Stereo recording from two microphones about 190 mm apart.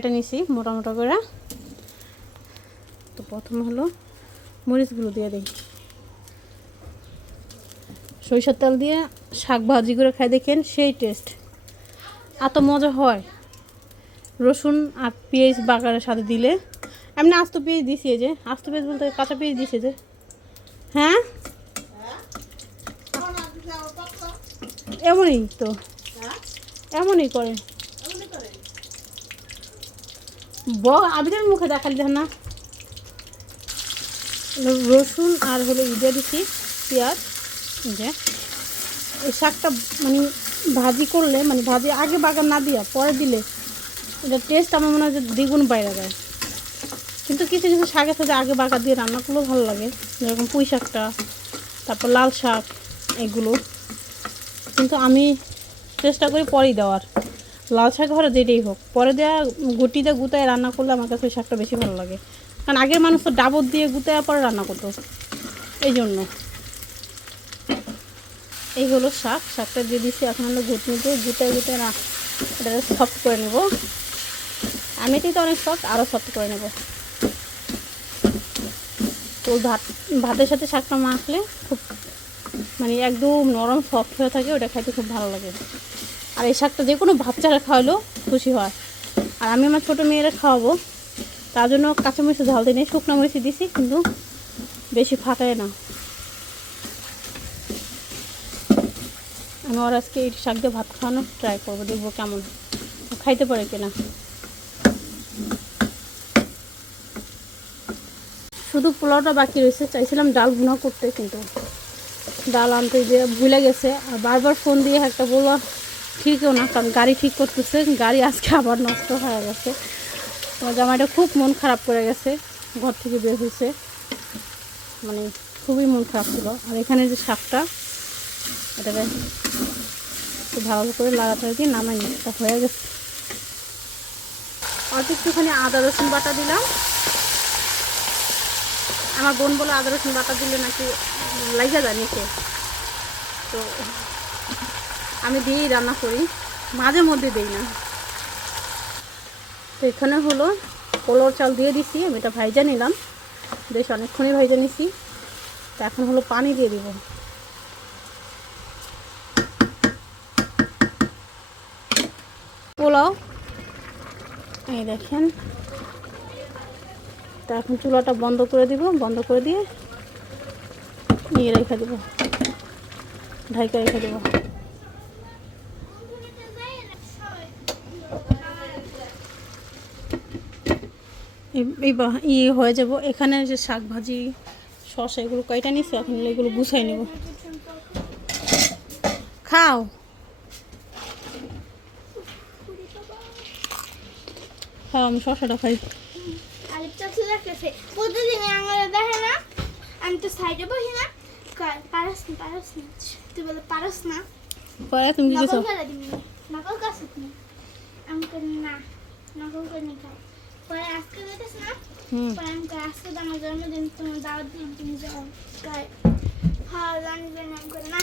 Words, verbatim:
এটা নিছি মোটা মোটা করে। তো প্রথম হলো মরিচগুলো দিয়ে দিই। সরিষার তেল দিয়ে শাক ভাজি করে খাই দেখেন, সেই টেস্ট, এত মজা হয়। রসুন আর পেঁয়াজ বাগারের সাথে দিলে, এমনি আস্ত পেঁয়াজ দিছি, যে আস্ত পেঁয়াজ বলতে কাঁচা পেঁয়াজ দিছে যে। হ্যাঁ এমনই তো, এমনই করে ব আবিরের মুখে দেখালি দেখ না। রসুন আর হলো ই দিয়ে দিচ্ছি পেঁয়াজ। যে এই শাকটা মানে ভাজি করলে, মানে ভাজি আগে বাগার না দিয়া পরে দিলে এটা টেস্ট আমার মনে হয় যে দ্বিগুণ বাইরে যায়। কিন্তু কিছু কিছু শাকের সাথে আগে বাগার দিয়ে রান্না করলেও ভালো লাগে, যেরকম পুঁই শাকটা, তারপর লাল শাক এগুলো। কিন্তু আমি চেষ্টা করি পরেই দেওয়ার, লাল শাক ঘরে যেটাই হোক পরে দেওয়া, গুটিতে গুতায় রান্না করলে আমার কাছে ওই শাকটা বেশি ভালো লাগে। কারণ আগের মানুষ তো ডাবর দিয়ে গুতায় পরে রান্না করতো, এই জন্য। এই হলো শাক, শাকটা দিয়ে দিচ্ছি। এখন হলো ঘুটনিতে গুতায় গুতায় না এটা সফট করে নেব। এমনিতেই তো অনেক সফট, আরও সফট করে নেব। তো ভাত ভাতের সাথে শাকটা মাখলে খুব মানে একদম নরম সফট হয়ে থাকে, ওটা খাইতে খুব ভালো লাগে। আর এই শাকটা যে কোনো বাচ্চারা খাওয়ালেও খুশি হয়। আর আমি আমার ছোটো মেয়েরা খাওয়াবো, তার জন্য কাঁচামরিচ ঝাল দিই, শুকনো মরিচ দিছি, কিন্তু বেশি ফাটায় না। আমি ওর আজকে এই শাক দিয়ে ভাত খাওয়ানো ট্রাই করবো, দেখবো কেমন খাইতে পারে কিনা। শুধু পোলাওটা বাকি রয়েছে, চাইছিলাম ডাল ভুনা করতে, কিন্তু ডাল আনতে দিয়ে ভুলে গেছে। আর বারবার ফোন দিয়ে একটা বলবো ঠিকও না, কারণ গাড়ি ঠিক করতেছে, গাড়ি আজকে আবার নষ্ট হয়ে গেছে। আমার জামাইটা খুব মন খারাপ করে গেছে, ঘর থেকে বের হয়েছে, মানে খুবই মন খারাপ ছিল। আর এখানে যে শাকটা, এটাকে একটু ভালো করে লাগাতাড়ি দিয়ে নামাই নিতে হয়ে গেছে। অল্প একটুখানি আদা রসুন বাটা দিলাম। আমার বোন বলে আদা রসুন বাটা দিলে নাকি লাগা যায় নিচে, তো আমি দিয়েই রান্না করি, মাঝে মধ্যে দিই না। তো এখানে হলো পোলাওর চাল দিয়ে দিছি, আমি এটা ভাইজা নিলাম, বেশ অনেকক্ষণই ভাইজা নিছি। তো এখন হলো পানি দিয়ে দিব। পোলাও এই দেখেন। তো এখন চুলাটা বন্ধ করে দিব, বন্ধ করে দিয়ে নিয়ে রেখে দেবো, ঢাইকা রেখে দেবো। এই হয়ে যাব। এখানে যে শাক ভাজি শসা এগুলো কয়টা নিচ্ছে, এখন এগুলো গুছাই নেব। খাও খাও, আমি শসাটা খাই। প্রতিদিন আঙুলে দেখে না, আমি তো সাইডে বসি না, পারস না পারস না, তুই বলে পারস না, পরে তুমি কি করছো? নকল করছিস না, আমি করি না, নকল করে নি খাই। পরে আজকে যেতেছ না, পরে আমি আজকে আমার জন্মদিন, তোমার দাওয়াত দিন, তুমি যাও, হ্যাঁ জানি না,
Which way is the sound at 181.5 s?
15° left (ahead or behind).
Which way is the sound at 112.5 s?
15° left (ahead or behind).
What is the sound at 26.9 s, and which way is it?
Frying, centre (ahead or behind).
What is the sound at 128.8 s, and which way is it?
Sizzle, 10° right (ahead or behind).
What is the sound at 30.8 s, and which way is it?
Speech, 10° right (ahead or behind).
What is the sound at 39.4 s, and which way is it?
Speech, 15° right (ahead or behind).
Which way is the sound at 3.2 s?
5° left (ahead or behind).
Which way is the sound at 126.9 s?
10° right (ahead or behind).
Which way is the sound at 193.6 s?
35° left (ahead or behind).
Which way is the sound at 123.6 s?
15° right (ahead or behind).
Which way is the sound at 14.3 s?
5° right (ahead or behind).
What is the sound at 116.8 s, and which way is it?
Frying, 10° left (ahead or behind).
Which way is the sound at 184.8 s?
30° left (ahead or behind).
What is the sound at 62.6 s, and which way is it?
Frying, 5° left (ahead or behind).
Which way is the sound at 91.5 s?
5° left (ahead or behind).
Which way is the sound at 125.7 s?
20° right (ahead or behind).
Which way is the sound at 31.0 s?
25° right (ahead or behind).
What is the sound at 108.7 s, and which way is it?
Sizzle, 10° left (ahead or behind).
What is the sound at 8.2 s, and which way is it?
Speech, 25° right (ahead or behind).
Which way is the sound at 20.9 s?
5° left (ahead or behind).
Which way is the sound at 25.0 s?
10° right (ahead or behind).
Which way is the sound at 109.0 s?
15° left (ahead or behind).